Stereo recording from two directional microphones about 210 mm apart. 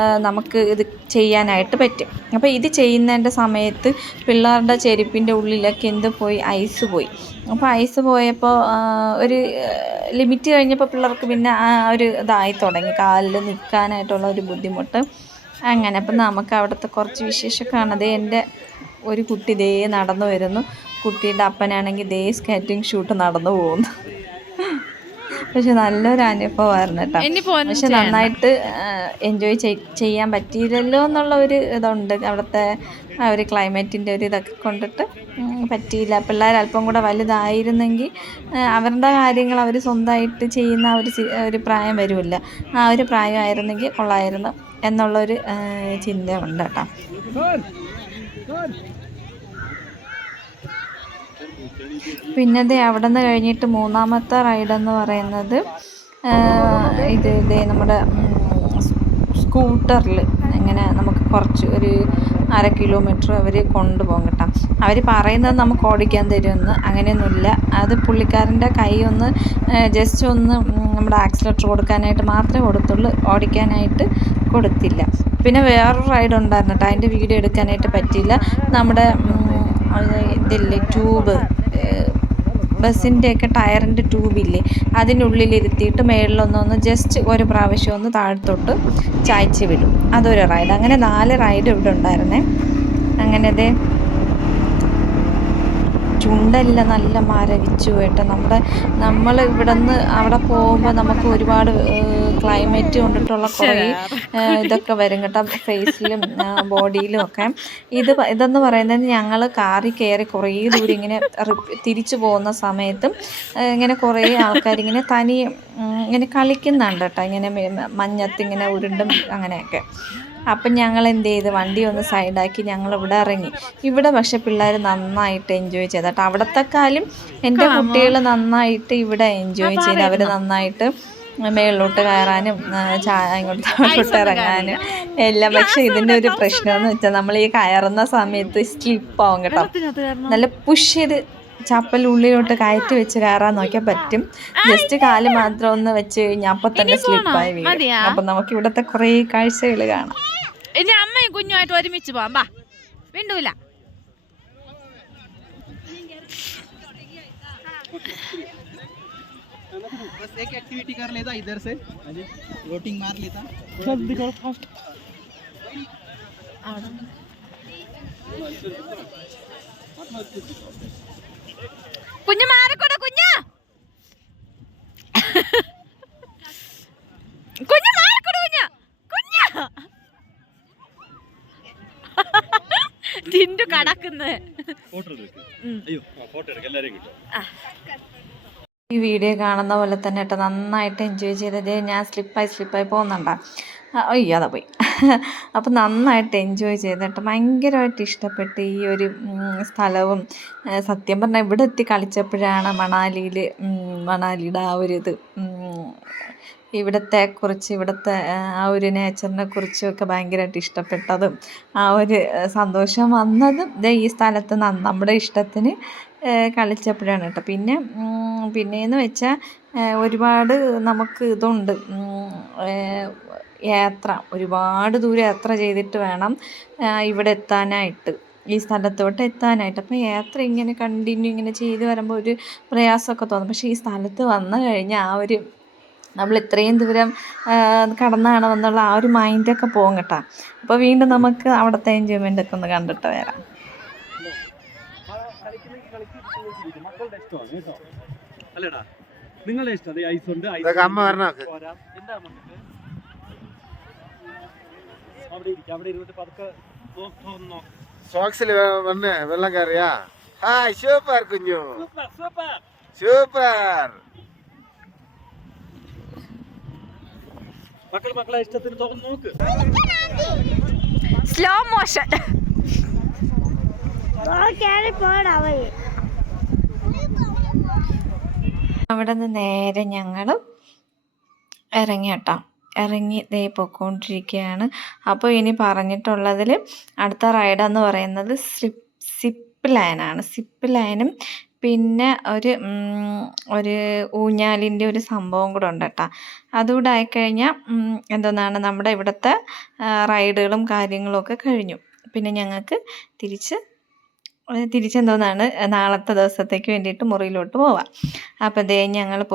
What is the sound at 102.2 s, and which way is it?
A woman's voice, centre (ahead or behind).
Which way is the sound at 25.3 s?
Centre (ahead or behind).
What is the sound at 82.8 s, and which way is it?
Speech, centre (ahead or behind).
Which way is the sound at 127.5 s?
10° right (ahead or behind).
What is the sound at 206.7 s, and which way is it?
A woman's voice, centre (ahead or behind).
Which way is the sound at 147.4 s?
5° right (ahead or behind).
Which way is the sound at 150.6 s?
10° right (ahead or behind).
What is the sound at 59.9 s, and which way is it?
Speech, 5° right (ahead or behind).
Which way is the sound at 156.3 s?
Centre (ahead or behind).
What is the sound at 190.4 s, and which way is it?
A woman's voice, centre (ahead or behind).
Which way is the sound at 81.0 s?
Centre (ahead or behind).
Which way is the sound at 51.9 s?
5° right (ahead or behind).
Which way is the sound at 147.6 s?
15° right (ahead or behind).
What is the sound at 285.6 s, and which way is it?
Speech, 5° right (ahead or behind).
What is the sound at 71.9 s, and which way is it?
Speech, 5° right (ahead or behind).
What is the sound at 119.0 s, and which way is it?
A woman's voice, 5° right (ahead or behind).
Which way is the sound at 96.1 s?
Centre (ahead or behind).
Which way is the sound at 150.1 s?
25° right (ahead or behind).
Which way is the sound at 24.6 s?
Centre (ahead or behind).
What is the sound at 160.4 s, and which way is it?
Speech, 10° left (ahead or behind).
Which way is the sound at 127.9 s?
Centre (ahead or behind).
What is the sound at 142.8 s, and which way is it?
A woman's voice, centre (ahead or behind).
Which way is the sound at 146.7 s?
20° right (ahead or behind).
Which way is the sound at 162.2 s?
55° right (ahead or behind).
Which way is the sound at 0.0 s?
Centre (ahead or behind).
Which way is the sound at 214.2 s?
Centre (ahead or behind).